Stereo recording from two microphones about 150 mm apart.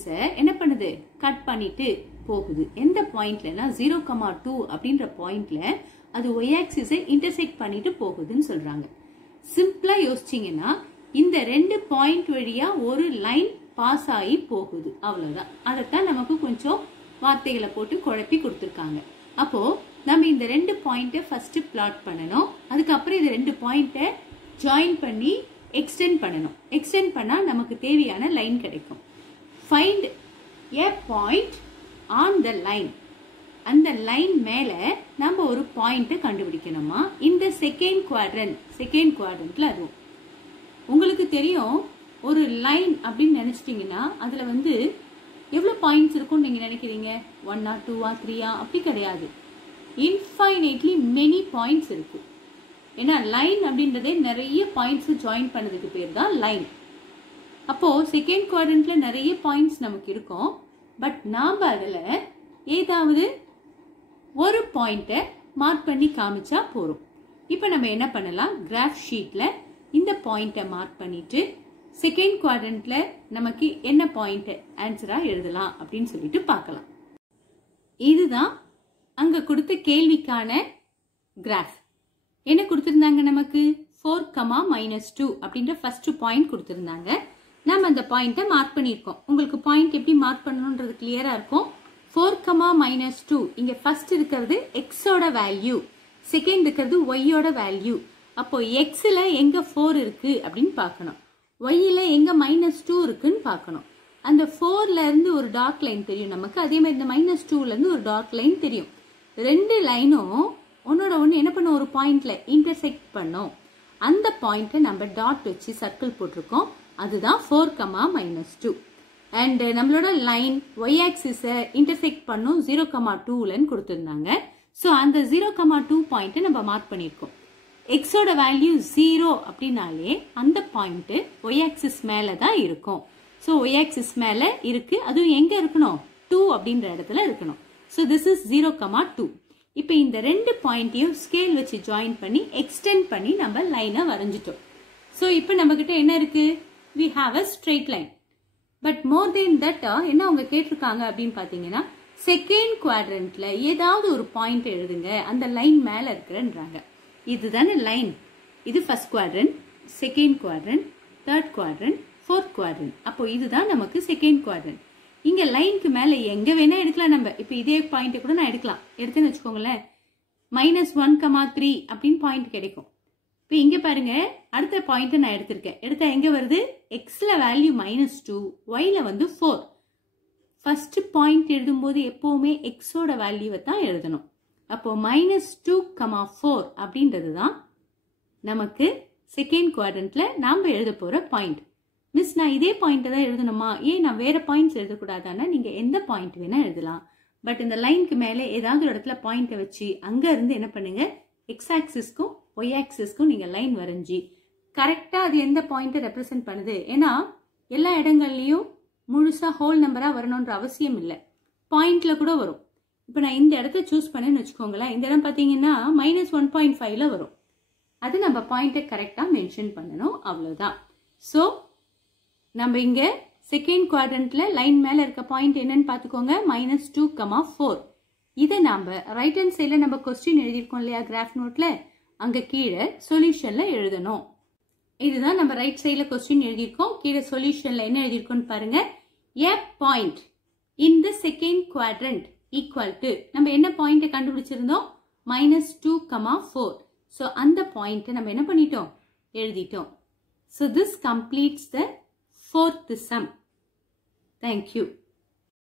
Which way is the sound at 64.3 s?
40° left (ahead or behind).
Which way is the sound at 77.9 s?
40° left (ahead or behind).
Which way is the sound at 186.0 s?
50° left (ahead or behind).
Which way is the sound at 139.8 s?
45° left (ahead or behind).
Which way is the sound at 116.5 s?
30° left (ahead or behind).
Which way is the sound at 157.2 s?
55° left (ahead or behind).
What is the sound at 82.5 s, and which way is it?
A woman's voice, 40° left (ahead or behind).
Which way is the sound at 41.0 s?
45° left (ahead or behind).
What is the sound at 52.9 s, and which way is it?
A woman's voice, 40° left (ahead or behind).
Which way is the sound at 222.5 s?
30° left (ahead or behind).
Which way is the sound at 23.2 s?
55° left (ahead or behind).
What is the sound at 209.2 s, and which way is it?
A woman's voice, 25° left (ahead or behind).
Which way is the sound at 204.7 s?
30° left (ahead or behind).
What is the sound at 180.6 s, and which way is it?
A woman's voice, 50° left (ahead or behind).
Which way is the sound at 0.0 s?
50° left (ahead or behind).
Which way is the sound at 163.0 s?
50° left (ahead or behind).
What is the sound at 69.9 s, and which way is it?
A woman's voice, 45° left (ahead or behind).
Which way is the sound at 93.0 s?
30° left (ahead or behind).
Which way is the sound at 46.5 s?
35° left (ahead or behind).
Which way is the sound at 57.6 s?
40° left (ahead or behind).